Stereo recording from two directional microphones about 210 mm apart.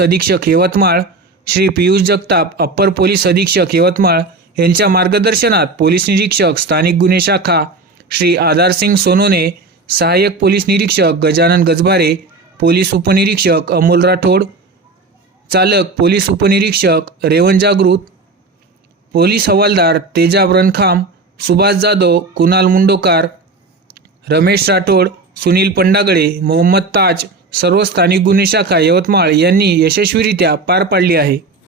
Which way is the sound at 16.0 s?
50° right (ahead or behind).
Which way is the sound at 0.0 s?
45° right (ahead or behind).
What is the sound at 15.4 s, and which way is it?
Speech, 50° right (ahead or behind).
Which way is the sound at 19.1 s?
50° right (ahead or behind).